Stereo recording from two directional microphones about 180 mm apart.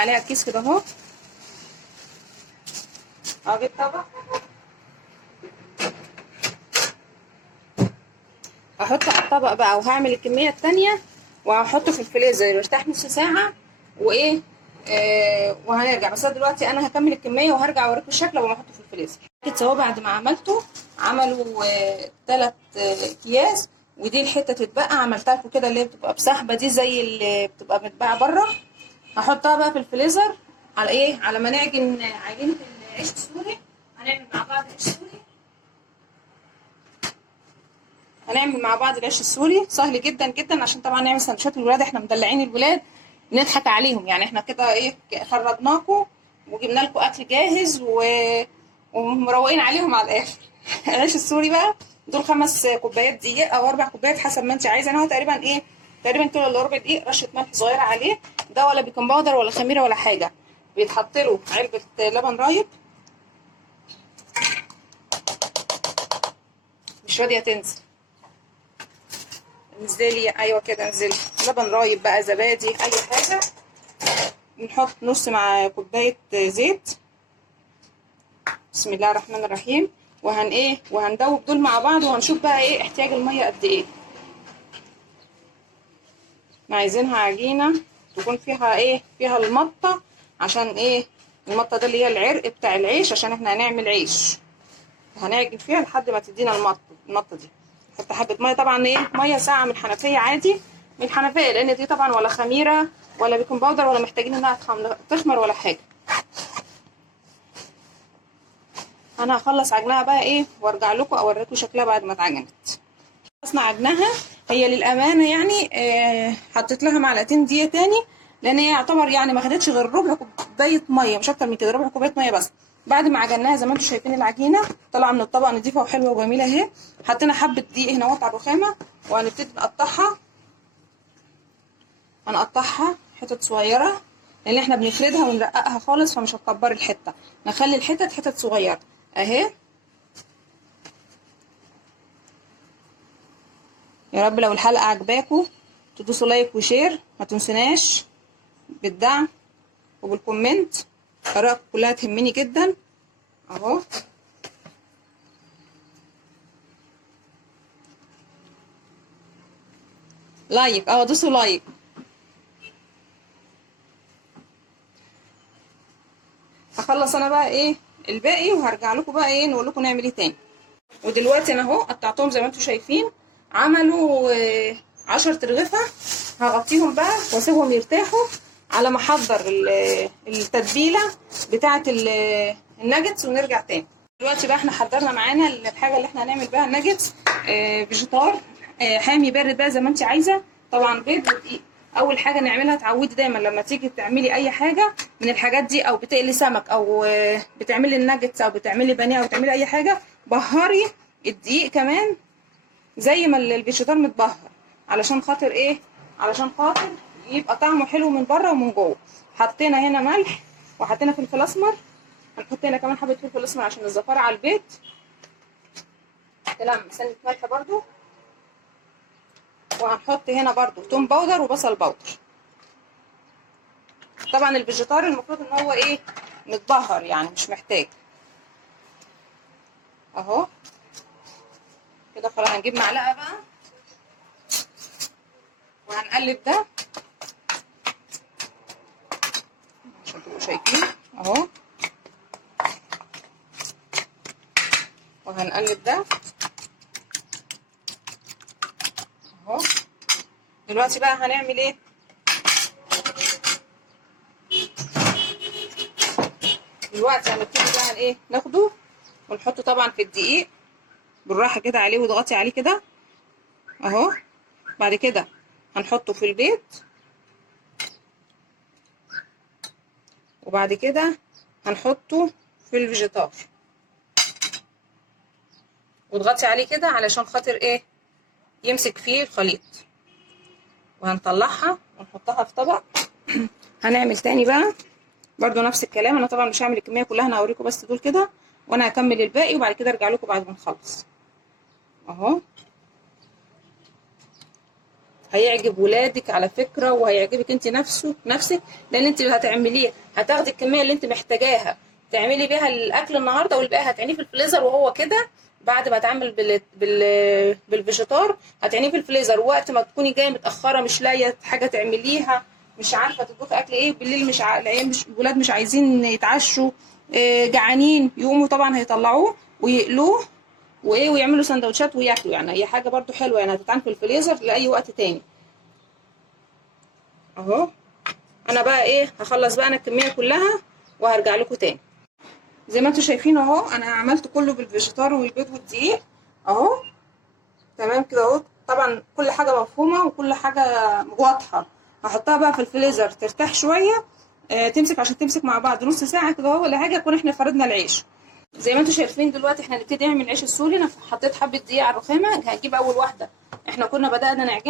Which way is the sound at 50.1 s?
50° right (ahead or behind).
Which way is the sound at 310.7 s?
15° right (ahead or behind).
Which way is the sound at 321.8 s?
25° right (ahead or behind).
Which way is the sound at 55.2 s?
40° right (ahead or behind).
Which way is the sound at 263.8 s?
50° right (ahead or behind).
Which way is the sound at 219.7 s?
55° right (ahead or behind).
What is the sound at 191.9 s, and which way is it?
A woman's voice, 60° right (ahead or behind).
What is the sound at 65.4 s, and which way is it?
Music, 25° right (ahead or behind).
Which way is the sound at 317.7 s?
45° right (ahead or behind).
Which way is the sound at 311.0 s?
35° right (ahead or behind).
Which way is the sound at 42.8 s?
15° right (ahead or behind).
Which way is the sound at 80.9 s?
25° right (ahead or behind).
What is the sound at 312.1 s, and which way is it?
A woman's voice, 20° right (ahead or behind).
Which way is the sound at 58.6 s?
35° right (ahead or behind).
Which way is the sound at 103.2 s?
40° right (ahead or behind).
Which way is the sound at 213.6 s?
60° right (ahead or behind).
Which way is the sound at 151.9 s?
55° right (ahead or behind).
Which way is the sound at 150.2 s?
55° right (ahead or behind).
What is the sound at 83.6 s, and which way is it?
A woman's voice, 45° right (ahead or behind).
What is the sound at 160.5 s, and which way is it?
A woman's voice, 55° right (ahead or behind).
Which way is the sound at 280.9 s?
25° right (ahead or behind).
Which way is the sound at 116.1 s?
15° right (ahead or behind).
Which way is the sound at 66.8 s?
40° right (ahead or behind).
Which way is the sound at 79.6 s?
45° right (ahead or behind).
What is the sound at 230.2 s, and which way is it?
Speech, 50° right (ahead or behind).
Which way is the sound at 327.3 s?
35° right (ahead or behind).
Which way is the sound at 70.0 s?
15° right (ahead or behind).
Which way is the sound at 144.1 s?
15° right (ahead or behind).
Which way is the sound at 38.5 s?
15° right (ahead or behind).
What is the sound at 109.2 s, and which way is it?
Speech, 40° right (ahead or behind).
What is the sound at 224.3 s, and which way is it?
Speech, 55° right (ahead or behind).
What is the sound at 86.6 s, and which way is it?
A woman's voice, 50° right (ahead or behind).